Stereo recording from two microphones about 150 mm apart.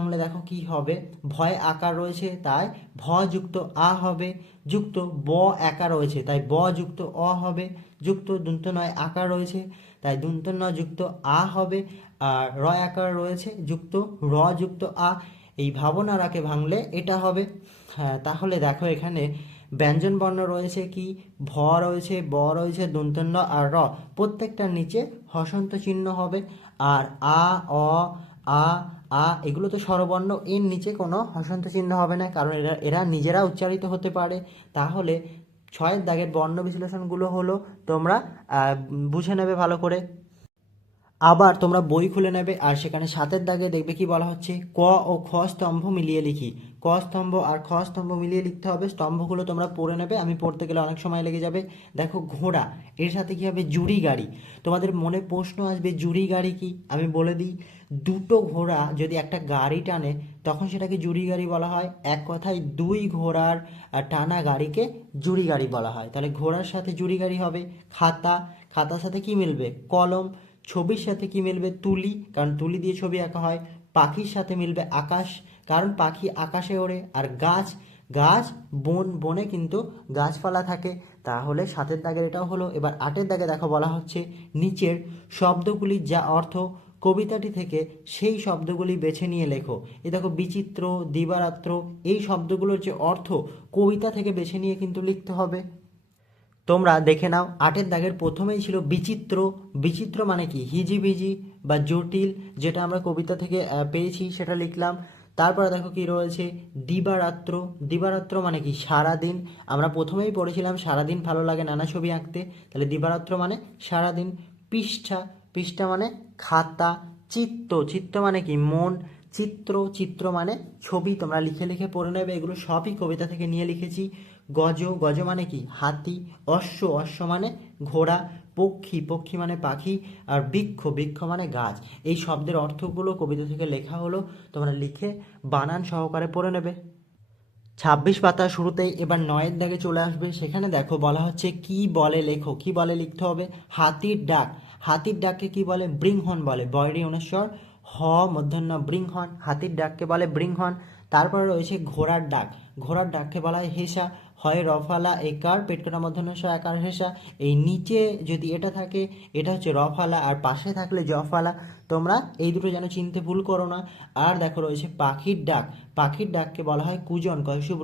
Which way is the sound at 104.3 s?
20° left (ahead or behind).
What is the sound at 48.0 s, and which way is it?
Speech, 50° left (ahead or behind).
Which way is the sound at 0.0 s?
40° left (ahead or behind).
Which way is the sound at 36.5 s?
20° left (ahead or behind).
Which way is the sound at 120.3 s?
20° left (ahead or behind).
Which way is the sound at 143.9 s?
45° left (ahead or behind).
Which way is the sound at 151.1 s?
35° left (ahead or behind).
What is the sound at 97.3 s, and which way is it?
Speech, 30° left (ahead or behind).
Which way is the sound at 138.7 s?
30° left (ahead or behind).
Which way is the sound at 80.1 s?
20° left (ahead or behind).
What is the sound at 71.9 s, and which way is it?
Speech, 50° left (ahead or behind).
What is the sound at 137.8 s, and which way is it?
Speech, centre (ahead or behind).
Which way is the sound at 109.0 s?
20° left (ahead or behind).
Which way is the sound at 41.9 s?
50° left (ahead or behind).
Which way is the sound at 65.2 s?
25° left (ahead or behind).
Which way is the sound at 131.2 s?
35° left (ahead or behind).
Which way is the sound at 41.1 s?
20° left (ahead or behind).